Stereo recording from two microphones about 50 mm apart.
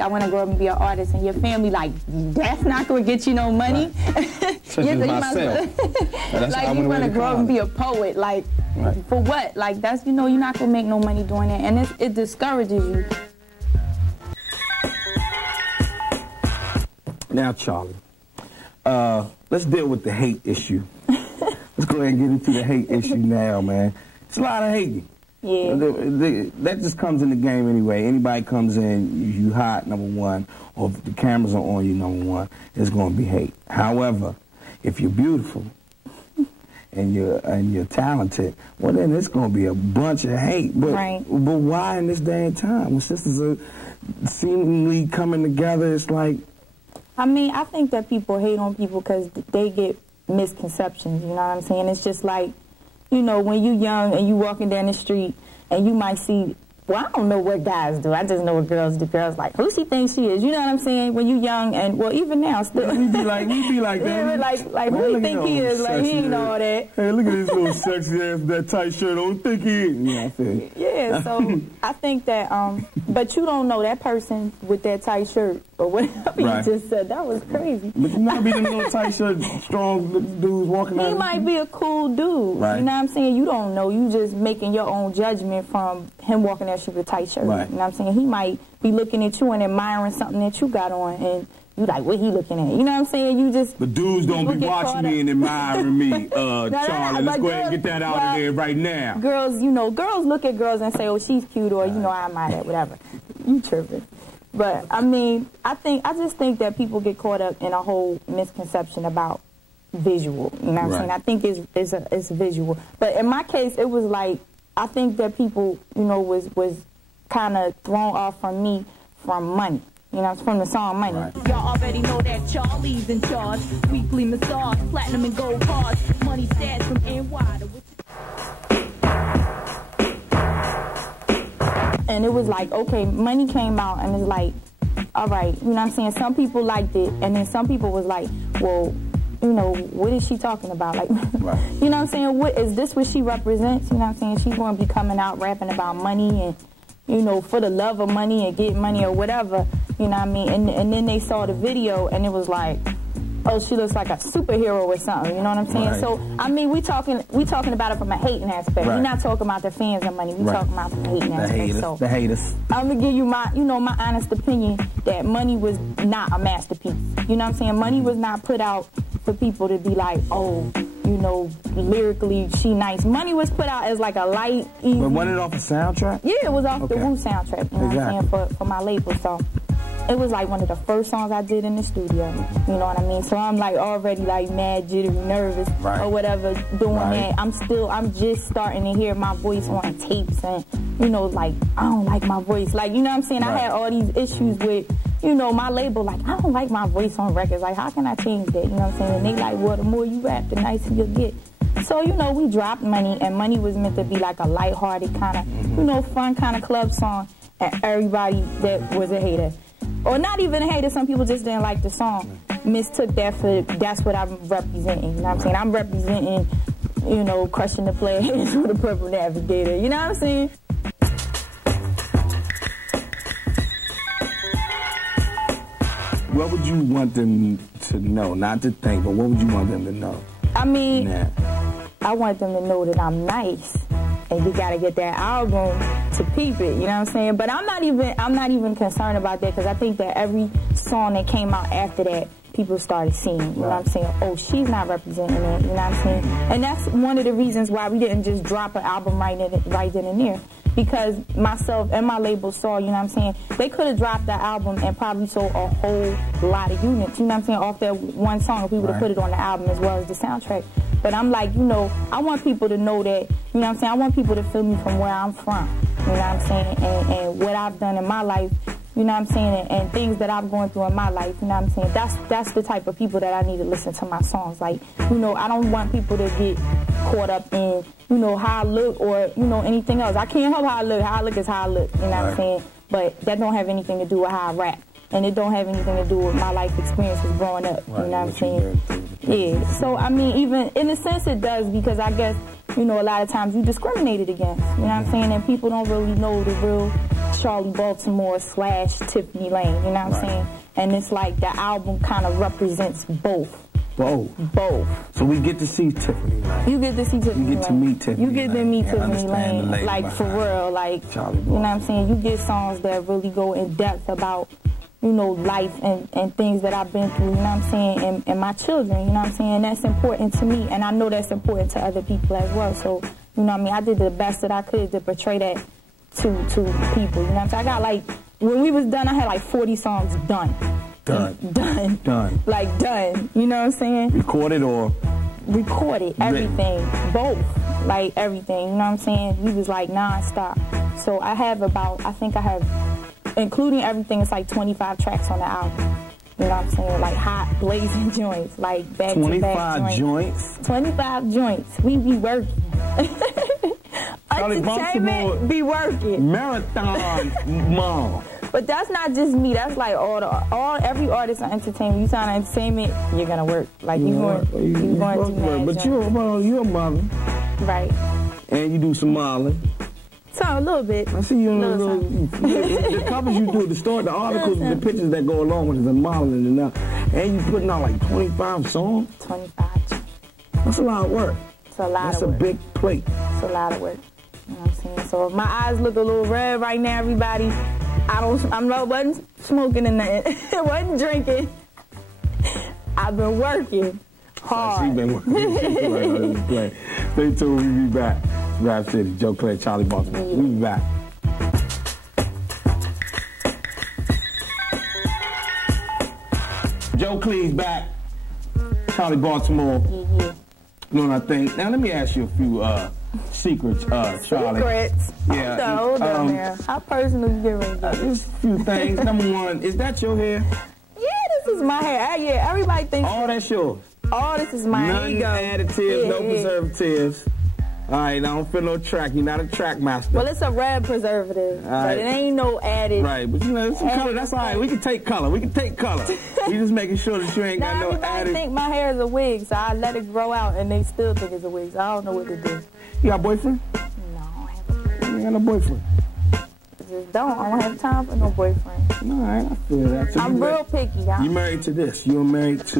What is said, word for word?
I want to grow up and be an artist, and your family like, that's not going to get you no money. Right. Such as myself. Like you want to grow up and be a poet, like right. for what? Like that's, you know, you're not going to make no money doing that, and it's, it discourages you. Now, Charlie, uh, let's deal with the hate issue. Let's go ahead and get into the hate issue now, man. It's a lot of hating. Yeah. The, the, that just comes in the game anyway. Anybody comes in, you, you hot, number one, or if the cameras are on you, number one, it's going to be hate. However, if you're beautiful and you're and you're talented, well, then it's going to be a bunch of hate. But right. but why in this day and time when sisters are seemingly coming together? It's like, I mean, I think that people hate on people because they get misconceptions. You know what I'm saying? It's just like, you know, when you young and you walking down the street and you might see, well, I don't know what guys do. I just know what girls do. Girls like, who she thinks she is? You know what I'm saying? When you young and, well, even now still. Yeah, we be like, we be like that. Yeah, like, like who do you think he is? Like, he ain't all that. Hey, look at this little sexy ass, that tight shirt. Don't think he is. Yeah, I feel yeah, so I think that, um, but you don't know that person with that tight shirt or whatever right. you just said. That was crazy. But you might be them little tight shirt, strong dudes walking out. He might be a cool dude. Right. You know what I'm saying? You don't know. You just making your own judgment from him walking that shit with a tight shirt. Right. You know what I'm saying? He might be looking at you and admiring something that you got on, and you like, what he looking at? You know what I'm saying? You just... The dudes don't be watching me and admiring me, uh, no, Charlie. No, no, let's go girls, ahead and get that out well, of there right now. Girls, you know, girls look at girls and say, oh, she's cute, or, you know, I admire that, whatever. You tripping. But, I mean, I think, I just think that people get caught up in a whole misconception about visual. You know what I'm right. saying? I think it's, it's, a, it's visual. But in my case, it was like, I think that people, you know, was, was kind of thrown off from me from money. You know, it's from the song Money. Right. Y'all already know that Charlie's in charge. Weekly massage, platinum and gold cards. Money stats from N Y to... And it was like, okay, Money came out and it's like, all right, you know what I'm saying? Some people liked it, and then some people was like, well, you know, what is she talking about? Like, right. you know what I'm saying? What is this what she represents? You know what I'm saying? She's going to be coming out rapping about money and, you know, for the love of money and get money or whatever. You know what I mean? And, and then they saw the video and it was like, oh, she looks like a superhero or something. You know what I'm saying? Right. So, I mean, we talking we talking about it from a hating aspect. Right. We're not talking about the fans of Money. We right. talking about from a hating the aspect. Haters, so, the haters. I'm going to give you my, you know, my honest opinion that Money was not a masterpiece. You know what I'm saying? Money was not put out for people to be like, oh, you know, lyrically, she nice. Money was put out as like a light, easy. But wasn't it off the soundtrack? Yeah, it was off okay. the Wu soundtrack, you know exactly. what I'm saying, for, for my label. So it was like one of the first songs I did in the studio, you know what I mean? So I'm like already like mad, jittery, nervous right. or whatever doing right. that. I'm still, I'm just starting to hear my voice on tapes and, you know, like, I don't like my voice. Like, you know what I'm saying? Right. I had all these issues with, you know, my label, like, I don't like my voice on records. Like, how can I change that? You know what I'm saying? And they like, well, the more you rap, the nicer you'll get. So, you know, we dropped Money, and Money was meant to be like a lighthearted kind of, mm-hmm. you know, fun kind of club song. And everybody that was a hater, or not even a hater, some people just didn't like the song, mistook that for, that's what I'm representing. You know what I'm saying? I'm representing, you know, crushing the players with a Purple Navigator. You know what I'm saying? What would you want them to know? Not to think, but what would you want them to know? I mean, nah. I want them to know that I'm nice, and you gotta get that album to peep it. You know what I'm saying? But I'm not even I'm not even concerned about that, because I think that every song that came out after that, people started seeing. You right. know what I'm saying? Oh, she's not representing it. You know what I'm saying? And that's one of the reasons why we didn't just drop an album right in right then and there. Because myself and my label saw, you know what I'm saying, they could have dropped the album and probably sold a whole lot of units, you know what I'm saying, off that one song if we would have right. put it on the album as well as the soundtrack. But I'm like, you know, I want people to know that, you know what I'm saying, I want people to feel me from where I'm from, you know what I'm saying, and, and what I've done in my life, you know what I'm saying, and, and things that I'm going through in my life, you know what I'm saying. That's that's the type of people that I need to listen to my songs. Like, you know, I don't want people to get caught up in, you know, how I look or, you know, anything else. I can't help how I look. How I look is how I look, you know right. what I'm saying. But that don't have anything to do with how I rap. And it don't have anything to do with my life experiences growing up, right. you know what I'm saying. Yeah, so, I mean, even in a sense it does, because I guess, you know, a lot of times you discriminated against, you know what I'm saying, and people don't really know the real Charlie Baltimore slash Tiffany Lane, you know what I'm right. saying? And it's like the album kind of represents both. Both? Both. So we get to see Tiffany Lane. You get to see Tiffany Lane. You get to meet Tiffany Lane. You get to meet Tiffany Lane, like for real, like, Charlie you know what I'm saying? You get songs that really go in depth about, you know, life and, and things that I've been through, you know what I'm saying, and, and my children, you know what I'm saying? That's important to me, and I know that's important to other people as well. So, you know what I mean? I did the best that I could to portray that to, to people, you know what I'm saying? I got like, when we was done, I had like forty songs done. Done. Done. Done. Like done, you know what I'm saying? Recorded or? Recorded, everything, written. Both, like everything, you know what I'm saying? We was like non-stop. So I have about, I think I have, including everything, it's like twenty-five tracks on the album. You know what I'm saying? Like hot, blazing joints, like back to back joints. twenty-five joints? twenty-five joints. We be working. Entertainment be working. Marathon mom. But that's not just me. That's like all the all every artist on entertainment. You sign entertainment, you're gonna work. Like you, you going, you, you, you going to mad. But you're well, you're a mother, right? And you do some modeling. So a little bit. I see you in a little. The covers you do, the story, the articles, the pictures that go along with it, the modeling and now, and you putting out like twenty-five songs. twenty-five. That's a lot of work. It's a lot. That's of work. That's a big plate. It's a lot of work. You know what I'm saying? So if my eyes look a little red right now, everybody, I don't. I'm not wasn't smoking and nothing. wasn't drinking. I've been working hard. She's been working. Stay tuned. We'll be back. Rap City, Joe Clair, Charlie Baltimore. We'll be back. Joe Clair's back. Charlie Baltimore. Mm-hmm. You know what I think? Now let me ask you a few uh, secrets, uh, Charlie. Secrets? Yeah. Hold on, um, there. How personal you get right now? Uh, there's a few things. Number one, is that your hair? Yeah, this is my hair. Uh, yeah, everybody thinks. All that's yours. All this is my hair. None additives, yeah, no yeah. preservatives. All right, I don't feel no track. You're not a track master. Well, it's a red preservative, all right. But it ain't no added. Right, but you know, some color. That's all right. We can take color. We can take color. We just making sure that you ain't got now, no added. I think my hair is a wig, so I let it grow out, and they still think it's a wig. So I don't know what to do. You got a boyfriend? No, I have a boyfriend. You got no boyfriend? I just don't. I don't have time for no boyfriend. All right, I feel that. So I'm real picky, y'all. You married to this. You're married to.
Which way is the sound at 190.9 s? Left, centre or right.
Left.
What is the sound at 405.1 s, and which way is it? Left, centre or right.
Music, left.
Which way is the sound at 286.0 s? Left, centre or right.
Left.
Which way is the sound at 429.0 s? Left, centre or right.
Left.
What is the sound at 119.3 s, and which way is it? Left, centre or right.
Speech, left.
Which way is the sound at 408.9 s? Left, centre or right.
Left.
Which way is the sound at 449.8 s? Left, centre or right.
Left.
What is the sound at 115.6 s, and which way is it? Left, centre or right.
Speech, left.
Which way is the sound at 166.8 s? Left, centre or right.
Left.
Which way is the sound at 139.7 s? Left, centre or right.
Left.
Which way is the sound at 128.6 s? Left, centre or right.
Left.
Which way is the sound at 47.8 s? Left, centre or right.
Left.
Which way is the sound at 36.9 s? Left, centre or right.
Left.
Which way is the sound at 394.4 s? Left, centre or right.
Left.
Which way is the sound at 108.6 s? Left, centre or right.
Left.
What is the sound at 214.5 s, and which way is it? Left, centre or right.
A woman's voice, left.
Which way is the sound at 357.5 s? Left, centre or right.
Left.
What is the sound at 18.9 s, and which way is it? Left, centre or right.
Speech, left.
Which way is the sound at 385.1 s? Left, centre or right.
Left.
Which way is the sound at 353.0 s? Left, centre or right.
Left.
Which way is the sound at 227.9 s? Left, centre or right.
Left.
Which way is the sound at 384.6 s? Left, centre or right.
Left.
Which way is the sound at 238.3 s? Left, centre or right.
Left.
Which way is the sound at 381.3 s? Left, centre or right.
Left.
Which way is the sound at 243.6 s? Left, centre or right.
Left.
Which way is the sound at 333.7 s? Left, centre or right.
Left.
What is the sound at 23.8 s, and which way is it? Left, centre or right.
Speech, left.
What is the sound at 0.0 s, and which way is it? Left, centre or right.
Speech, centre.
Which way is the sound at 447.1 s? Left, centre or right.
Left.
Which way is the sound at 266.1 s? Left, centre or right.
Left.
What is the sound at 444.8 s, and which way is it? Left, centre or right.
Music, left.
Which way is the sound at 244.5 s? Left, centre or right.
Left.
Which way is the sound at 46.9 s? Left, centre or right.
Left.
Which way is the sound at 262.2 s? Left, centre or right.
Left.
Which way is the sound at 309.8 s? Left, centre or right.
Left.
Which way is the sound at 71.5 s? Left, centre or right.
Left.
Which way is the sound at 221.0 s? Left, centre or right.
Left.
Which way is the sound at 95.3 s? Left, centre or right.
Left.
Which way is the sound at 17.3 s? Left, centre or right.
Left.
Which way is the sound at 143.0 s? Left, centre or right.
Left.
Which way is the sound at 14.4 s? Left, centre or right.
Left.